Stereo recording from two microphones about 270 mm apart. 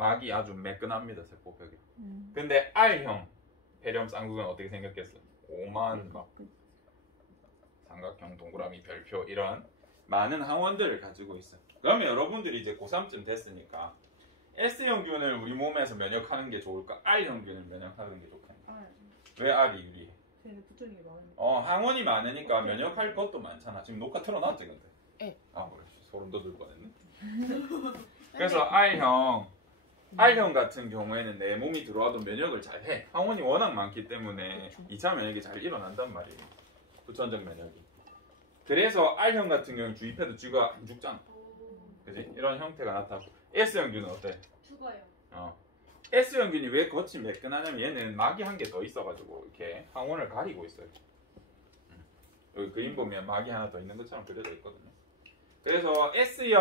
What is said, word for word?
막이 아주 매끈합니다, 세포벽이. 음. 근데 R형 폐렴 쌍극은 어떻게 생겼겠어? 오만 막 삼각형 동그라미 별표 이런 많은 항원들을 가지고 있어. 그러면 여러분들이 이제 고삼쯤 됐으니까 S형균을 우리 몸에서 면역하는 게 좋을까? R형균을 면역하는 게 좋을까? 아, 왜 R이 유리해? 쟤는 붙어있는 게 많으니까. 어, 항원이 많으니까 어, 면역할 것도 많잖아. 지금 녹화 틀어놨지 근데? 네. 아 그래, 소름 돋을 뻔했네. 그래서 R형 R형 같은 경우에는 내 몸이 들어와도 면역을 잘 해. 항원이 워낙 많기 때문에 그쵸. 이 차 면역이 잘 일어난단 말이에요. 후천적 면역이. 그래서 R형 같은 경우는 주입해도 쥐가 안 죽잖아. 그지? 이런 형태가 나타나고. S형균은 어때? 죽어요. 어. S형균이 왜 겉이 매끈하냐면 얘는 막이 한 개 더 있어가지고 이렇게 항원을 가리고 있어요. 여기 그림 보면 막이 하나 더 있는 것처럼 그려져 있거든요. 그래서 S형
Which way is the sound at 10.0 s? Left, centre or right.
Centre.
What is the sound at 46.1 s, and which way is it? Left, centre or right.
Speech, centre.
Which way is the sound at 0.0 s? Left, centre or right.
Centre.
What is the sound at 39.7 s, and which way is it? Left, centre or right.
Speech, centre.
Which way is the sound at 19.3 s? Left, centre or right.
Right.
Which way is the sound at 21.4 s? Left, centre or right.
Right.